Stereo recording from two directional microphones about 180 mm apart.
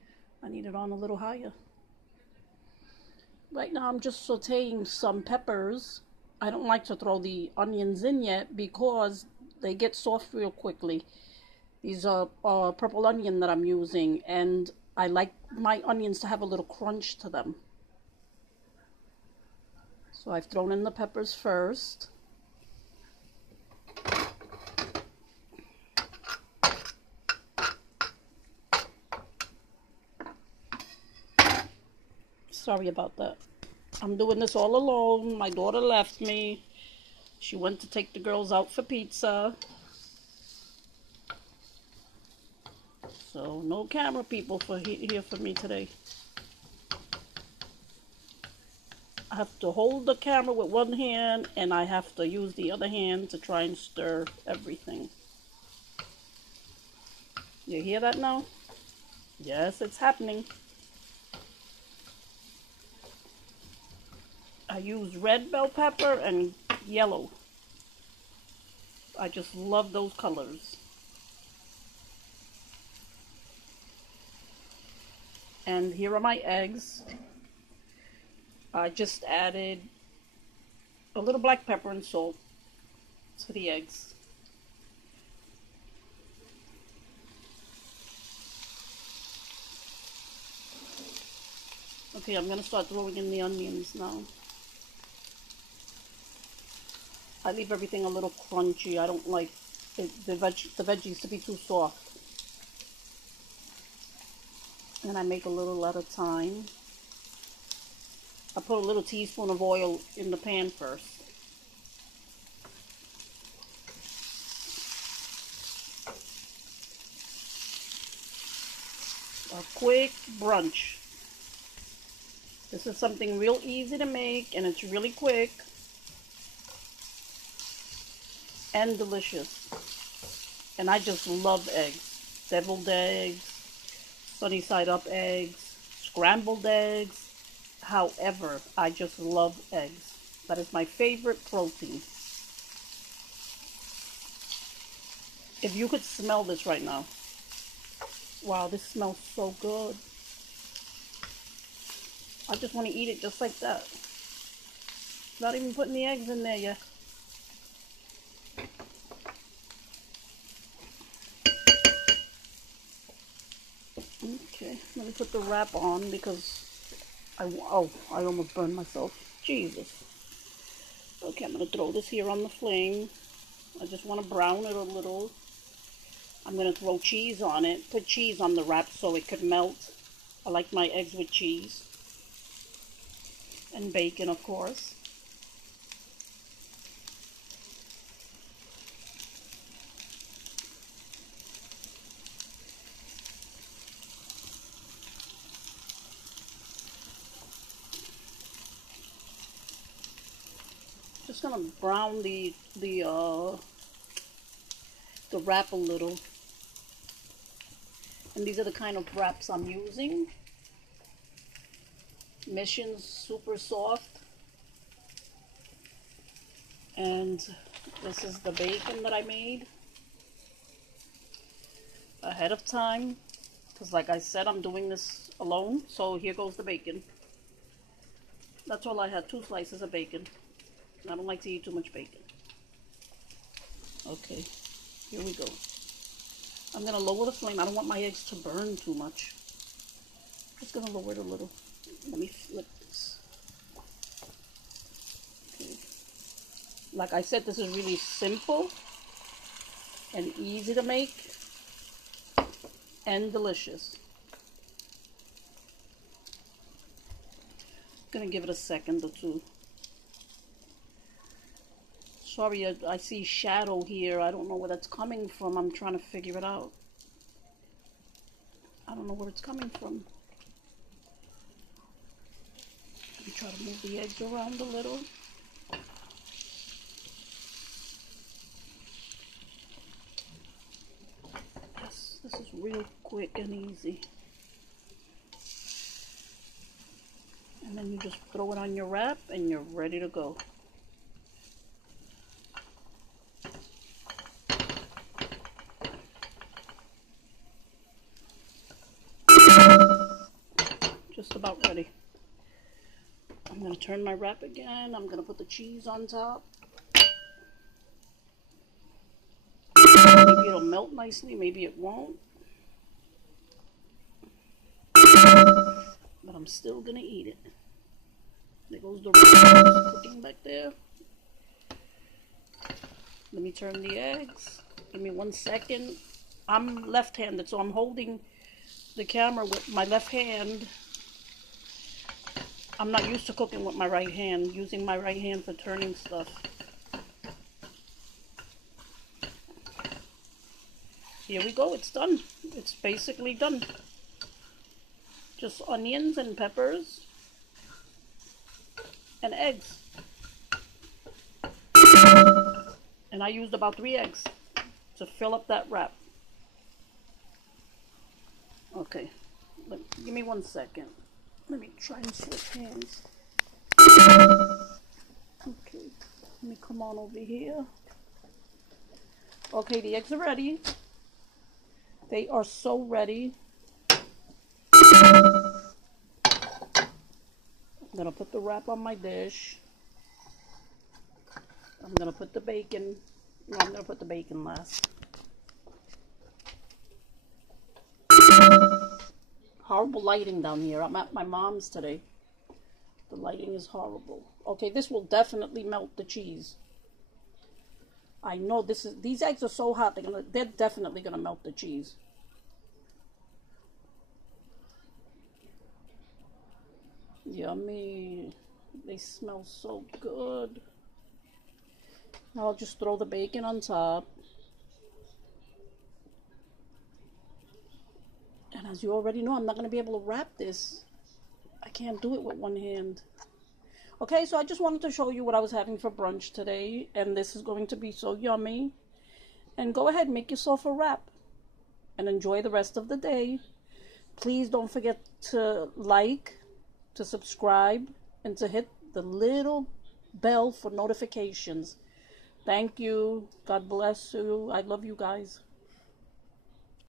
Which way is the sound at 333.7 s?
10° right (ahead or behind).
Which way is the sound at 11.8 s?
55° right (ahead or behind).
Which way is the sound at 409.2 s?
25° right (ahead or behind).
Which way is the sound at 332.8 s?
25° right (ahead or behind).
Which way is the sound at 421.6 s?
20° right (ahead or behind).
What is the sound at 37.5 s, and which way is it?
Speech, 20° right (ahead or behind).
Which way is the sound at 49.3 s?
20° right (ahead or behind).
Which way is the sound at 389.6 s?
20° right (ahead or behind).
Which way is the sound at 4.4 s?
15° right (ahead or behind).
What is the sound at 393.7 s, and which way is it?
Speech, 30° right (ahead or behind).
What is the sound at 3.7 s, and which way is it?
Speech, 40° right (ahead or behind).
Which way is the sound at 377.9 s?
10° right (ahead or behind).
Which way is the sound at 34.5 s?
20° right (ahead or behind).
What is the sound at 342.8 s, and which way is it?
Speech, 10° right (ahead or behind).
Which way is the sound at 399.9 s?
20° right (ahead or behind).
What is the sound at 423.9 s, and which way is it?
A woman's voice, 20° right (ahead or behind).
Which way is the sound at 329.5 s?
10° right (ahead or behind).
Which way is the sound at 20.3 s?
45° right (ahead or behind).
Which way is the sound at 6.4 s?
40° right (ahead or behind).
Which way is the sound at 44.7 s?
30° right (ahead or behind).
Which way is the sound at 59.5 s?
15° right (ahead or behind).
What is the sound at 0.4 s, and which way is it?
Speech, 45° right (ahead or behind).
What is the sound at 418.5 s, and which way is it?
A woman's voice, 25° right (ahead or behind).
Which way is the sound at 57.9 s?
15° right (ahead or behind).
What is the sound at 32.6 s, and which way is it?
Speech, 30° right (ahead or behind).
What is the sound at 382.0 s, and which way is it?
Speech, 10° right (ahead or behind).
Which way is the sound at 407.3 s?
25° right (ahead or behind).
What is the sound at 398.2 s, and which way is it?
Speech, 25° right (ahead or behind).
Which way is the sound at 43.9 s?
15° right (ahead or behind).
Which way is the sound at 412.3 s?
20° right (ahead or behind).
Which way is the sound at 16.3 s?
35° right (ahead or behind).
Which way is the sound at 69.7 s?
50° right (ahead or behind).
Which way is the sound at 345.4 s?
40° right (ahead or behind).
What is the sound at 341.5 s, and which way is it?
Stir, 45° right (ahead or behind).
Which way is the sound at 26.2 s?
5° left (ahead or behind).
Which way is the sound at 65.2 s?
15° right (ahead or behind).